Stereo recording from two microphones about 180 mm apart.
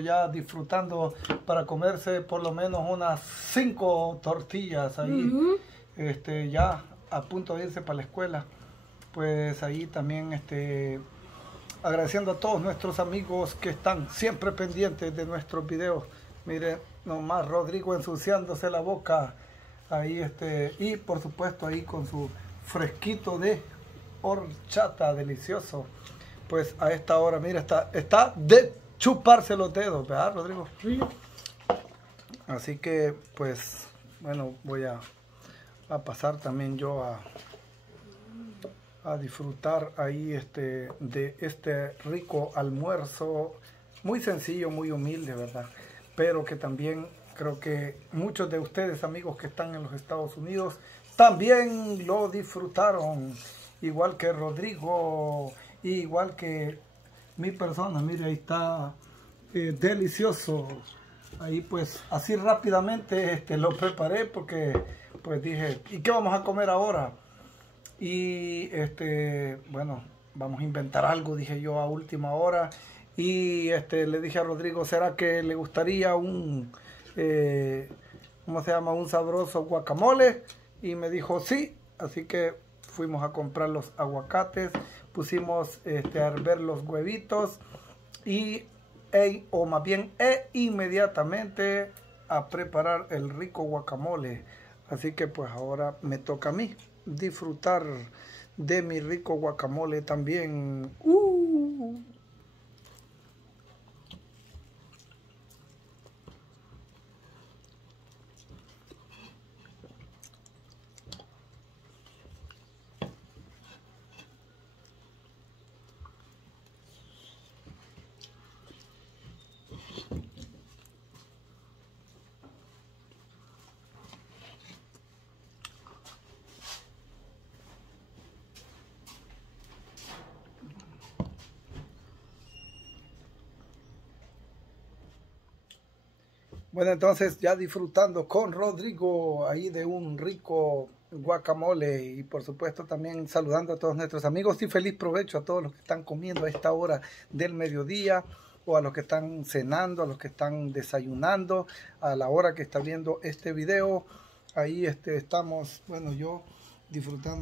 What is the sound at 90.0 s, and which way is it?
Speech, 10° left (ahead or behind).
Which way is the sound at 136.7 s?
Centre (ahead or behind).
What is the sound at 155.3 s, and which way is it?
Speech, 35° right (ahead or behind).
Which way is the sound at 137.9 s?
20° right (ahead or behind).